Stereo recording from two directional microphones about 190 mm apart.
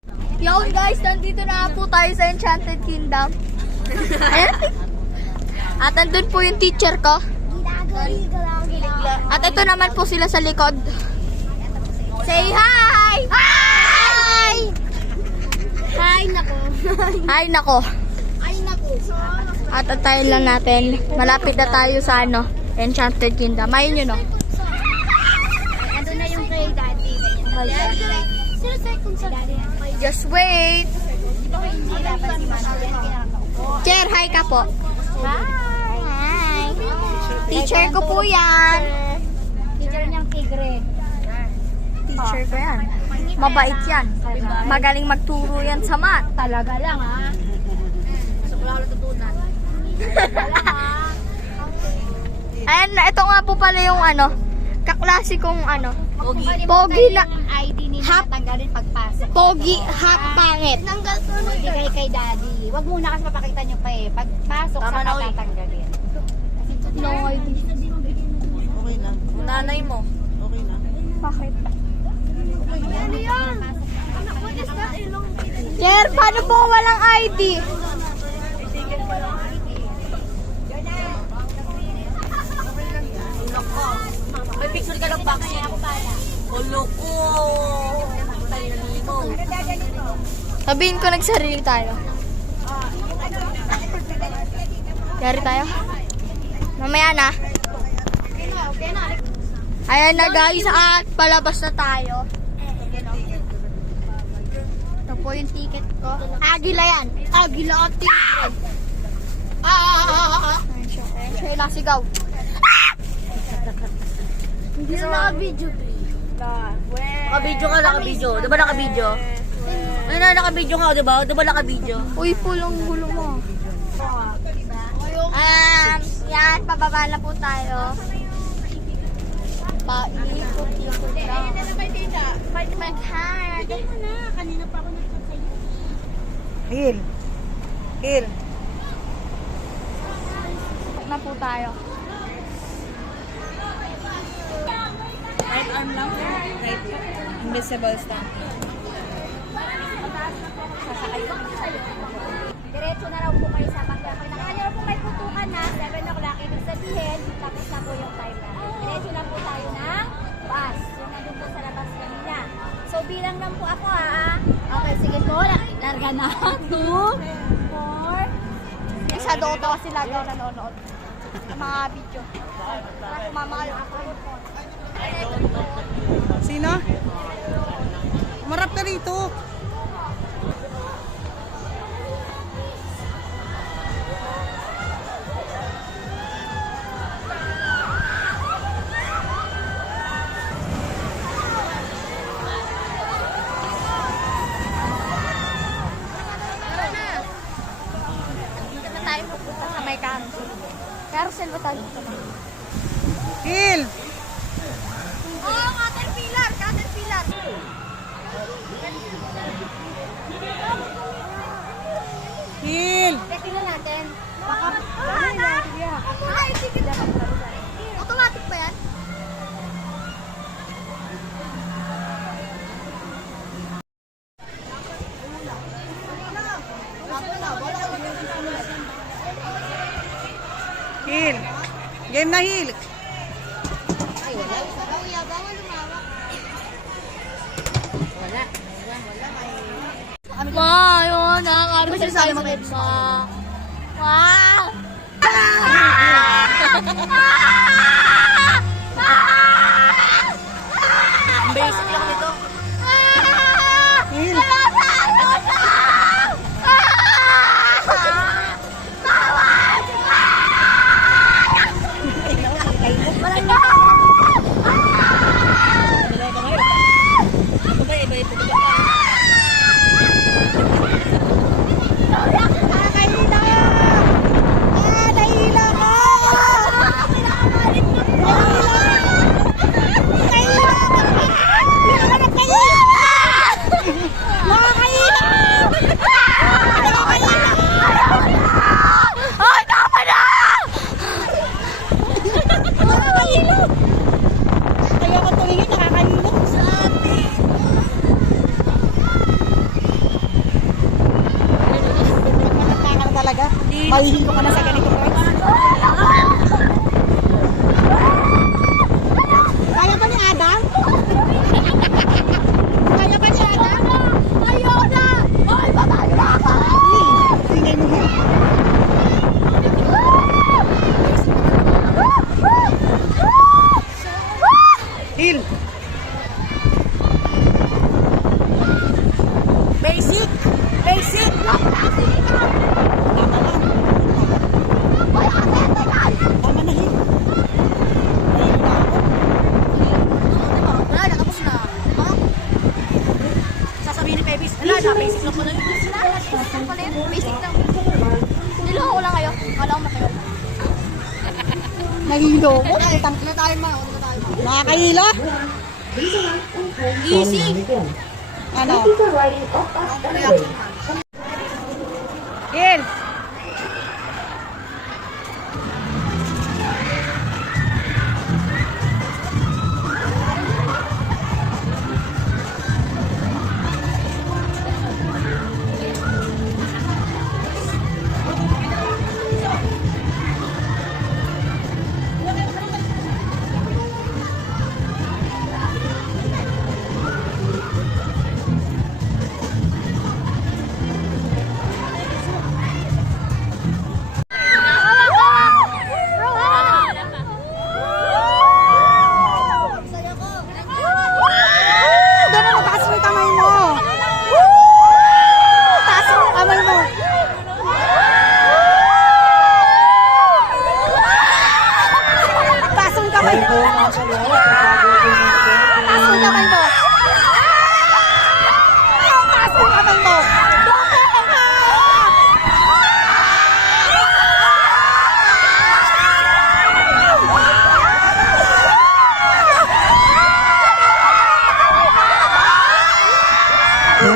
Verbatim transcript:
Yo guys, nandito na po tayo sa Enchanted Kingdom. At andun po yung teacher ko. At ito naman po sila sa likod. Say hi! Hi! Hi nako. Hi nako. Hi nako. At tayo lang natin. Malapit na tayo sa ano, Enchanted Kingdom. Ayun yun o. Ando na yung kay daddy. Just wait. Chair, hi ka po. Hi. Hi. Teacher ko po yan. Teacher niyang tigre. Teacher ko yan. Mabait yan. Magaling magturo yan sa math. Talaga lang ha. So, wala ko tutunan. Ayan, ito nga po pala yung ano, kaklase kong ano, Pogi, Pogi na I D nila hap, tanggalin pagpasok. Pogi, hap, pangit. Tanggal ko na kay kay daddy. Wag muna kasi mapakita niyo pa eh. Pagpasok sa tatanggalin. No I D. Okay lang. Nanay mo. Okay lang. Bakit? Ano yan? What is that? Sir, paano po walang I D? May picture ka ng vaccine. Ulo ko. Sabihin ko nagsarili tayo. Yari tayo. Mamaya na. Ayan na guys, at palabas na tayo. Ito po yung ticket ko. Agila yan. Agila at ticket. Ah! Ayan siya. Ayan siya yung nasigaw. Hindi na naka-video. Naka-video ka, naka-video. Diba naka-video? Ay na, naka-video nga, diba? Diba naka-video? Uy, pulong gulo mo. Um, yan, pababa na po tayo. Paikot-ikot lang. Fight my card. Kanina pa ako nagsasayo. Hil. Hil. Na po tayo. Right arm lang. Right. Invisible stand. Sasakay ko sa'yo. Diretso na raw po kayo sa pagkakay. Nakakanya po may putukan na. seven o'clock. Ibig sabihin, tapos na po yung time na. Diretso na po tayo ng bus. Yung nandun po sa labas kanina. So, bilang lang po ako ha. Okay, sige po. Larga na. two, four. Isa doon to kasi lagi ako nanonood. Mga video. Para kumama kayo ako. Sino? Marap ka rito. Dito na tayo pupunta sa may cancel. Carousel ba tayo? Hill! Oh, caterpillar! Caterpillar! Hill! Tingnan natin. Baka... Ay, sige na. Automatic pa yan? Hil. Game na, Hil. Ay, wala. Kuya, bawal lumawa. Wala. Wala, wala. May... Wow, yun. Nakakabot sa size mo. Wow. Ang basic lang nito. Hil. Mahihilo ka na sa ganito, guys. Kaya ba ni Adam? Kaya ba ni Adam? Ayaw na! Ay, babae na ako! Tingnan mo mo. Hil! Basic! Basic! Basic lang pala yun. Basic lang pala yun. Basic lang. Niloko lang kayo. Kala ko matagal. Nahilo ko. Tangk na tayo ma. Nakakahilo? Easy. Ano? Hil.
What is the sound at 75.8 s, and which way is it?
A child's voice, 15° left (ahead or behind).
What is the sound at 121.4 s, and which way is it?
Speech, 20° left (ahead or behind).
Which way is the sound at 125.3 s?
25° left (ahead or behind).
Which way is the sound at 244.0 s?
25° left (ahead or behind).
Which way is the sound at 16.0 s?
30° right (ahead or behind).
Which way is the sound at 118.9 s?
15° left (ahead or behind).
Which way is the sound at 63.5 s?
5° left (ahead or behind).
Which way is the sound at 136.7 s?
55° right (ahead or behind).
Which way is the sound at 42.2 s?
10° left (ahead or behind).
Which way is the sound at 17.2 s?
20° left (ahead or behind).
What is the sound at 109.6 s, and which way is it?
Speech, 25° right (ahead or behind).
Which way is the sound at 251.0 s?
35° left (ahead or behind).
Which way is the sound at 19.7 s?
15° left (ahead or behind).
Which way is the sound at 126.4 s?
10° left (ahead or behind).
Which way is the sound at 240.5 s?
10° left (ahead or behind).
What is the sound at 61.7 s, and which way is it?
Speech, 30° left (ahead or behind).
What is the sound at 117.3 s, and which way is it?
A woman's voice, 25° right (ahead or behind).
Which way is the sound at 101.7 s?
10° left (ahead or behind).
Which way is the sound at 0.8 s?
20° left (ahead or behind).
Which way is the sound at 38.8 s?
15° left (ahead or behind).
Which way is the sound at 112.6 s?
15° left (ahead or behind).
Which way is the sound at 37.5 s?
30° left (ahead or behind).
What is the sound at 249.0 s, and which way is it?
Screaming, 10° left (ahead or behind).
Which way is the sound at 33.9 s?
50° left (ahead or behind).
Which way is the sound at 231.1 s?
10° left (ahead or behind).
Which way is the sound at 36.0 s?
35° left (ahead or behind).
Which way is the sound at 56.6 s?
20° right (ahead or behind).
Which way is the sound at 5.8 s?
20° left (ahead or behind).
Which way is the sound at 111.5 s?
10° left (ahead or behind).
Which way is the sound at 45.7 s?
10° left (ahead or behind).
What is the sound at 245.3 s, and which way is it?
Snicker, 20° right (ahead or behind).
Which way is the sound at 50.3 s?
5° left (ahead or behind).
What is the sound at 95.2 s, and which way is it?
Speech, 5° right (ahead or behind).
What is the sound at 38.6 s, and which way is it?
A woman's voice, 10° left (ahead or behind).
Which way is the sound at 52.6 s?
10° left (ahead or behind).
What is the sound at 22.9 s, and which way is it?
A woman's voice, 10° left (ahead or behind).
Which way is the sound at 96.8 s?
5° right (ahead or behind).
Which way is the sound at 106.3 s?
15° right (ahead or behind).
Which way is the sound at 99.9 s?
15° left (ahead or behind).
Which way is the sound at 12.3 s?
20° left (ahead or behind).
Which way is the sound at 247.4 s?
5° left (ahead or behind).